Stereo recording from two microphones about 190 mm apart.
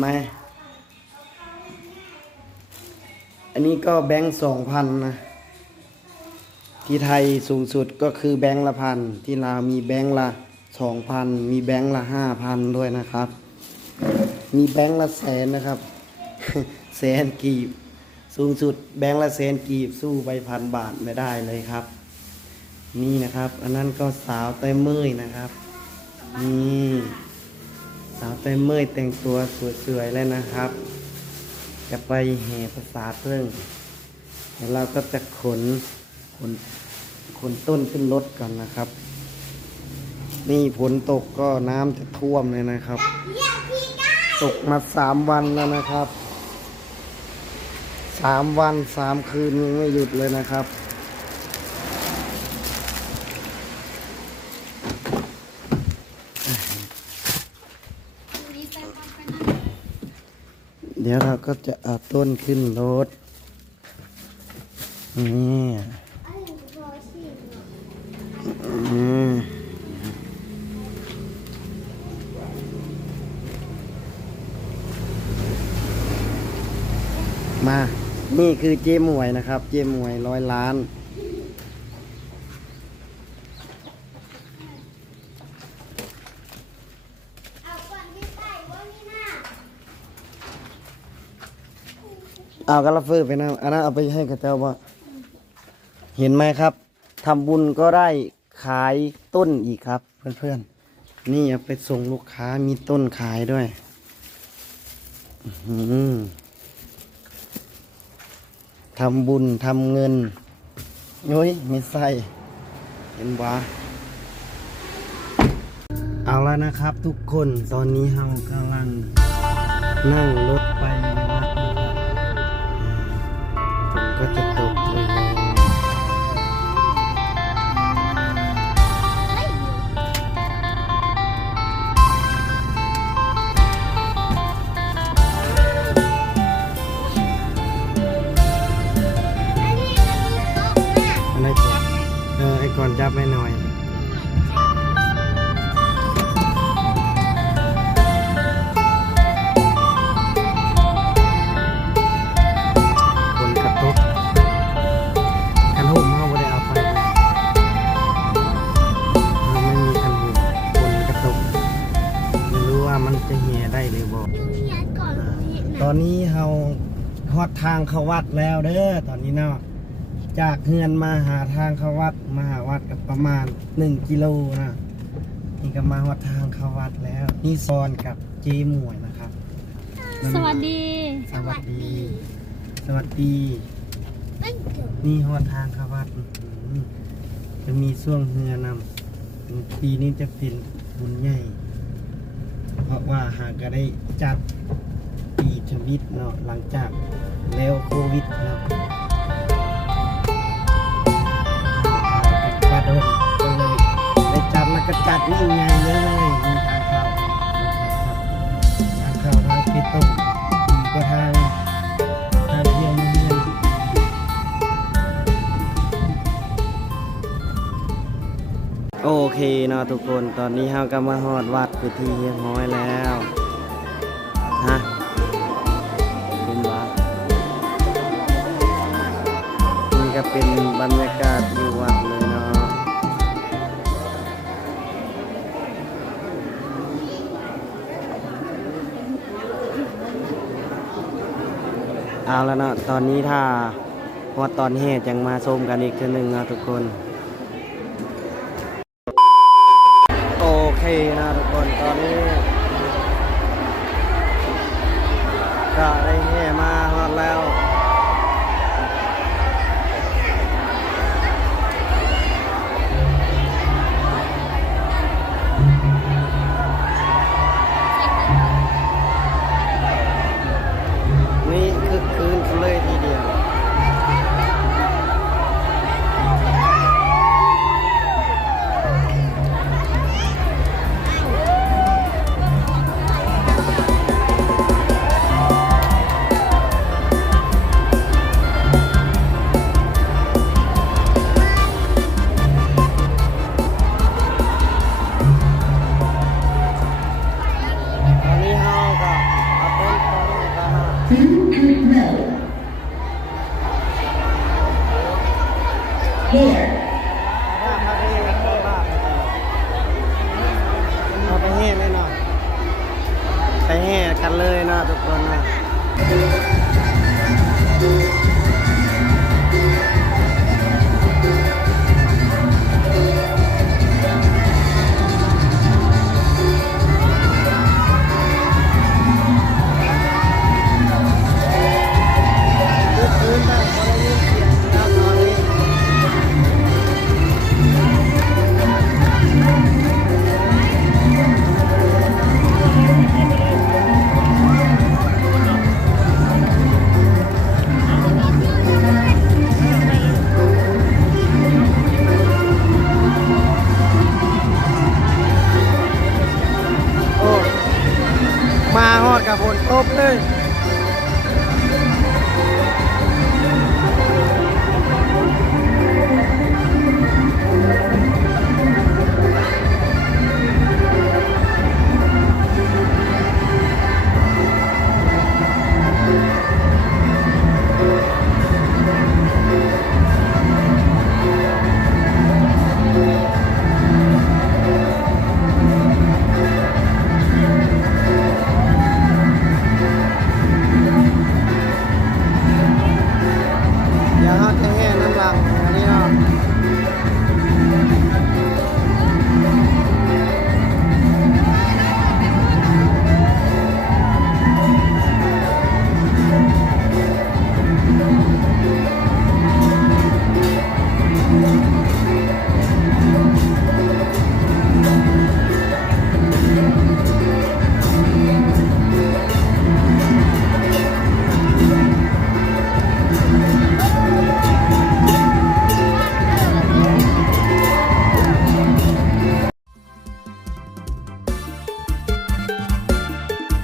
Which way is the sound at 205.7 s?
Centre (ahead or behind).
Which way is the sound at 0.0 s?
5° left (ahead or behind).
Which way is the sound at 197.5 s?
Centre (ahead or behind).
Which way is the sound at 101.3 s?
5° right (ahead or behind).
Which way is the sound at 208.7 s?
Centre (ahead or behind).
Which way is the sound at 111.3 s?
10° left (ahead or behind).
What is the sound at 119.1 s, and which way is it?
Music, centre (ahead or behind).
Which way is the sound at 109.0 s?
Centre (ahead or behind).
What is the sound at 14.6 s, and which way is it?
Speech, 25° left (ahead or behind).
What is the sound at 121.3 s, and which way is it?
Music, centre (ahead or behind).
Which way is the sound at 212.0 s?
Centre (ahead or behind).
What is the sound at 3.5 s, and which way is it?
Speech, 10° left (ahead or behind).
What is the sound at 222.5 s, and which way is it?
Speech, centre (ahead or behind).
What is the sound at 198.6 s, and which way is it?
Music, centre (ahead or behind).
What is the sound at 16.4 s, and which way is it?
Speech, 5° left (ahead or behind).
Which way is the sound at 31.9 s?
5° left (ahead or behind).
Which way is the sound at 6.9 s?
5° left (ahead or behind).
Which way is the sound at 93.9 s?
30° left (ahead or behind).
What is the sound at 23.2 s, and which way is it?
Speech, centre (ahead or behind).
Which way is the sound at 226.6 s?
Centre (ahead or behind).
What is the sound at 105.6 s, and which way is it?
Speech, 25° right (ahead or behind).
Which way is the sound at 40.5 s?
Centre (ahead or behind).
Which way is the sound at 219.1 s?
Centre (ahead or behind).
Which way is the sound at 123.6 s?
Centre (ahead or behind).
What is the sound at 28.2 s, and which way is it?
Speech, centre (ahead or behind).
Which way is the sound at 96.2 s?
5° left (ahead or behind).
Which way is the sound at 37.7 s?
10° left (ahead or behind).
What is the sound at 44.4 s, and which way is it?
Speech, 10° left (ahead or behind).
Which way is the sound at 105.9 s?
15° right (ahead or behind).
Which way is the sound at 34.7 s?
10° left (ahead or behind).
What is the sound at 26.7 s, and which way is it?
Speech, centre (ahead or behind).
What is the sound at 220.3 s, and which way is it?
Speech, 5° right (ahead or behind).